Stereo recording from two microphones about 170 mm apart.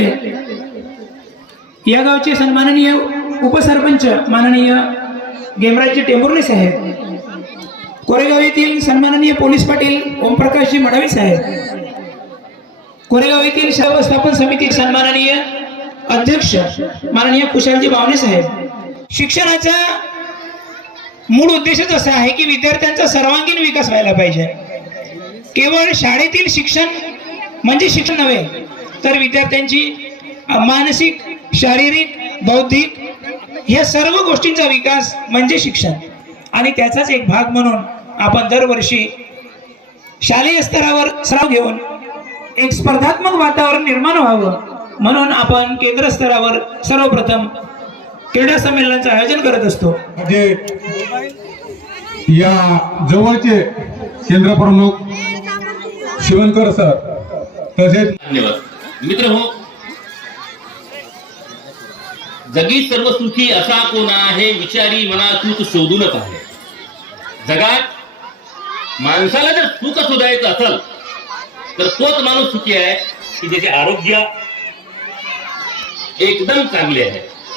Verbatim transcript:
या गावचे सन्माननीय उपसरपंच माननीय गेमराजजी टेंभुर्णे साहेब, कोरेगाव येथील सन्माननीय पोलीस पाटील ओमप्रकाशजी मडावी साहेब, कोरेगाव येथील व्यवस्थापन समिती सन्माननीय अध्यक्ष माननीय कुशलजी बावणे साहेब। शिक्षणाचा मूळ उद्देशच असा आहे की विद्यार्थ्यांचा सर्वांगीण विकास व्हायला पाहिजे। केवळ शाळेतील शिक्षण म्हणजे शिक्षण नव्हे, तर विद्यार्थ्यांची मानसिक, शारीरिक, बौद्धिक या सर्व गोष्टींचा विकास म्हणजे शिक्षण। आणि त्याचाच एक भाग म्हणून आपण दरवर्षी शालेय स्तरावर सराव घेऊन एक स्पर्धात्मक वातावरण निर्माण व्हावं म्हणून आपण केंद्र स्तरावर सर्वप्रथम क्रीडा संमेलनाचं आयोजन करत असतो। या जवळचे केंद्र प्रमुख शिवनकर सर तसेच धन्यवाद। मित्र हो, जगी सर्व सुखी असा कोण आहे, विचारी मना तूच शोधूनच आहे। जगात माणसाला जर सुख शोधायचं असेल तर तोच माणूस सुखी आहे की ज्याचे आरोग्य एकदम चांगले आहे।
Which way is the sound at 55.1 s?
65° right (ahead or behind).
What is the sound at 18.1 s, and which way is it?
A man's voice, 90° left.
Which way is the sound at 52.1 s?
75° left (ahead or behind).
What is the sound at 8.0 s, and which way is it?
A man's voice, 90° left.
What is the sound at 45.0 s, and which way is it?
A man's voice, 20° right (ahead or behind).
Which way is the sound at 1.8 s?
90° left.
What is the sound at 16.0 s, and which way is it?
A man's voice, 90° left.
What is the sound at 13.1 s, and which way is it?
A man's voice, 90° left.